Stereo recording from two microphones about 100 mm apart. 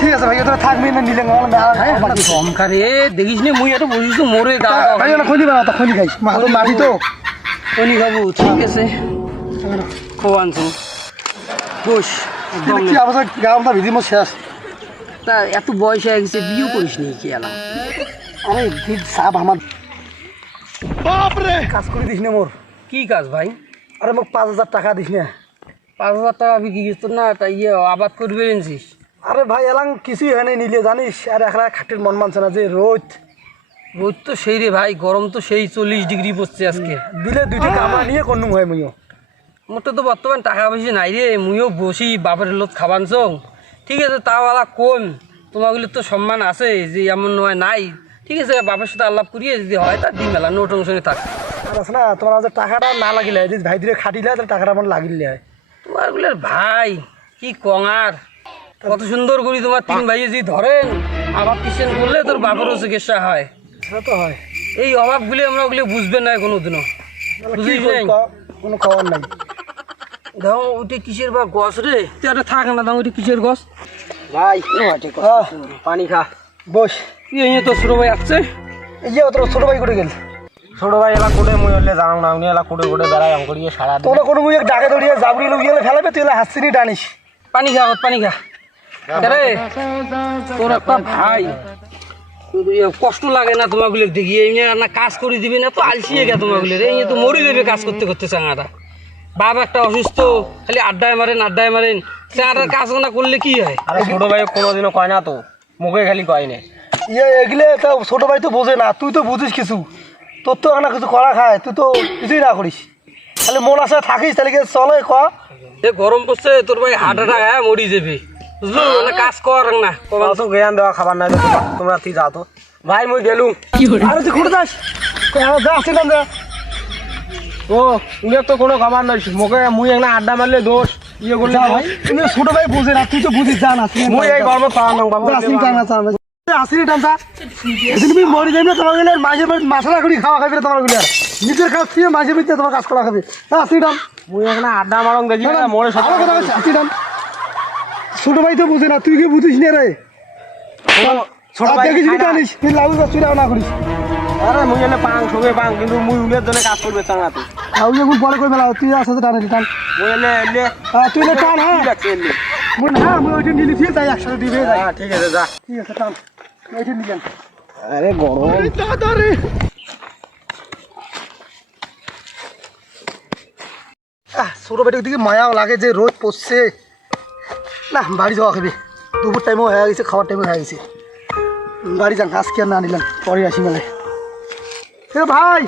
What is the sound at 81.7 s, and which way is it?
Speech, 45° right (ahead or behind).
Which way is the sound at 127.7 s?
Centre (ahead or behind).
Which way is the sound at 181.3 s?
15° left (ahead or behind).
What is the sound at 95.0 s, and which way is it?
Speech, 25° right (ahead or behind).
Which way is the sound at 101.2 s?
15° right (ahead or behind).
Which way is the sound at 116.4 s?
5° left (ahead or behind).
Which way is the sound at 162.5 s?
Centre (ahead or behind).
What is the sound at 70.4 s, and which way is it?
A man's voice, centre (ahead or behind).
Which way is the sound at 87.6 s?
Centre (ahead or behind).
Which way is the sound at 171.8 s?
Centre (ahead or behind).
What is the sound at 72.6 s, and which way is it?
Speech, 35° right (ahead or behind).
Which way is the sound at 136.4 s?
20° left (ahead or behind).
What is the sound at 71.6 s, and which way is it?
Speech, 50° right (ahead or behind).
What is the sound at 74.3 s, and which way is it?
A man's voice, centre (ahead or behind).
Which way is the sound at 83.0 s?
Centre (ahead or behind).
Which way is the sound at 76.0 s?
Centre (ahead or behind).